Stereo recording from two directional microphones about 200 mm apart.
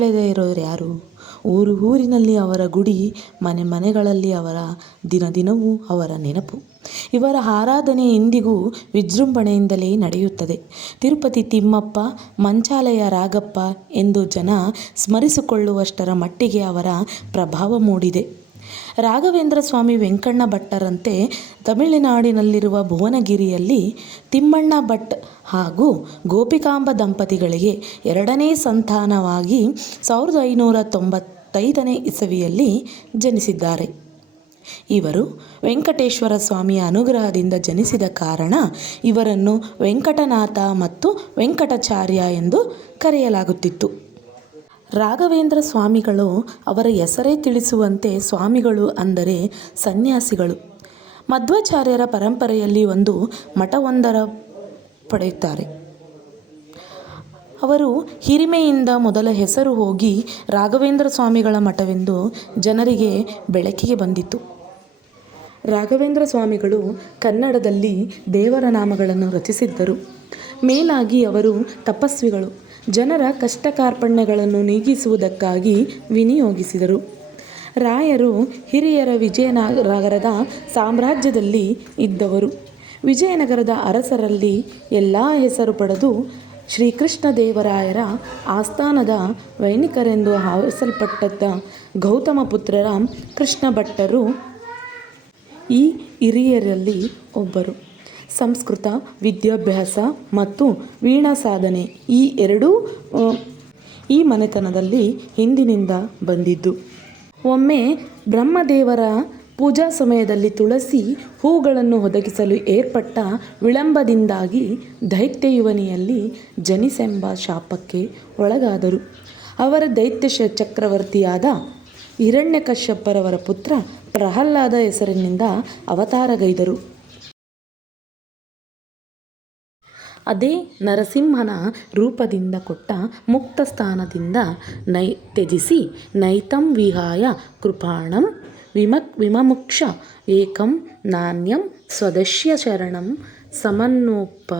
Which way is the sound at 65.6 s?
25° right (ahead or behind).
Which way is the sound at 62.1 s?
25° right (ahead or behind).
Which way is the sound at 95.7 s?
25° right (ahead or behind).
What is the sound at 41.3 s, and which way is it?
A woman's voice, 30° right (ahead or behind).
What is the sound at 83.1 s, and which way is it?
A woman's voice, 25° right (ahead or behind).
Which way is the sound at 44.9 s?
30° right (ahead or behind).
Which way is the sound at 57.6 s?
25° right (ahead or behind).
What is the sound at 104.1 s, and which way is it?
A woman's voice, 20° right (ahead or behind).